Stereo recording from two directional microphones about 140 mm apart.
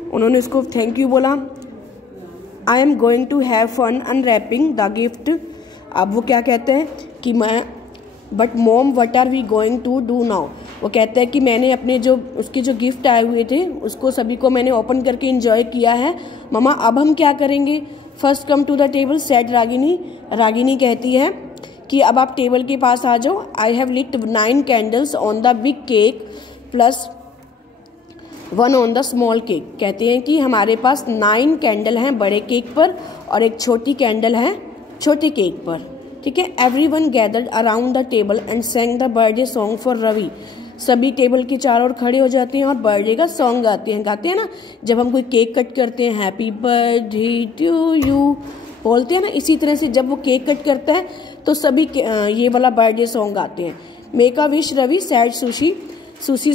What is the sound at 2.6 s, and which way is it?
A woman's voice, 30° left (ahead or behind).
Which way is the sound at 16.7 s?
35° left (ahead or behind).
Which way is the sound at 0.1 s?
25° left (ahead or behind).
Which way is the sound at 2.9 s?
20° left (ahead or behind).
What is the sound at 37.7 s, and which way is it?
A woman's voice, 30° left (ahead or behind).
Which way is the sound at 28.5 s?
25° left (ahead or behind).